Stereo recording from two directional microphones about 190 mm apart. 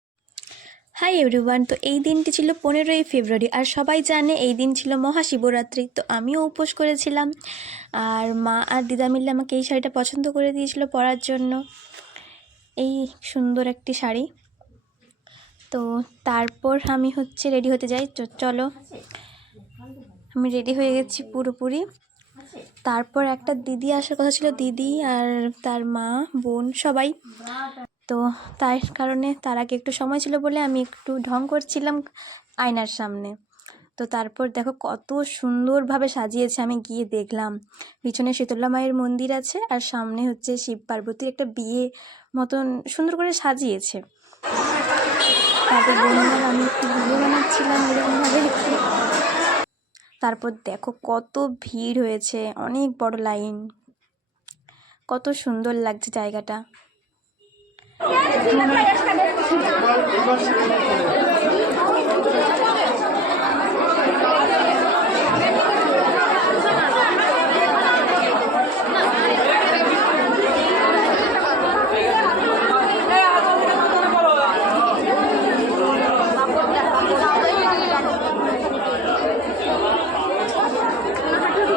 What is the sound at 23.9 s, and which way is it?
Speech, 40° right (ahead or behind).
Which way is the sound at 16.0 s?
35° right (ahead or behind).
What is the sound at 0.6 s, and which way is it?
A woman's voice, 45° right (ahead or behind).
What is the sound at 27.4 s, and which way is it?
A woman's voice, 25° right (ahead or behind).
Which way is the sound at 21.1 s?
30° right (ahead or behind).